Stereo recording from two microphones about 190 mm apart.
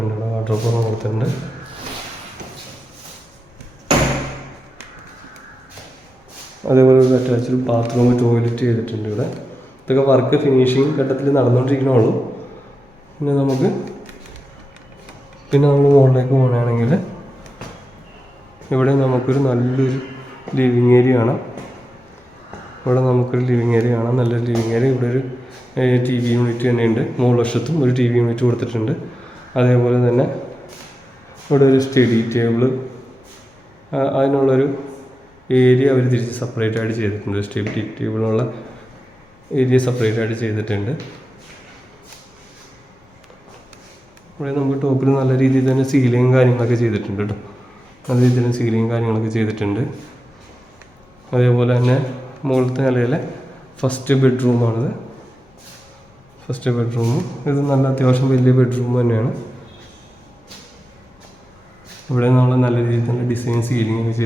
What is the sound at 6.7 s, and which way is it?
Speech, 15° right (ahead or behind).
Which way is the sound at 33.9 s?
5° left (ahead or behind).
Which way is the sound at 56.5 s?
5° left (ahead or behind).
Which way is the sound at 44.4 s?
Centre (ahead or behind).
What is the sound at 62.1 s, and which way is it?
A man's voice, 10° left (ahead or behind).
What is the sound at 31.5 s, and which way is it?
Speech, 20° left (ahead or behind).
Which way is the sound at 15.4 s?
Centre (ahead or behind).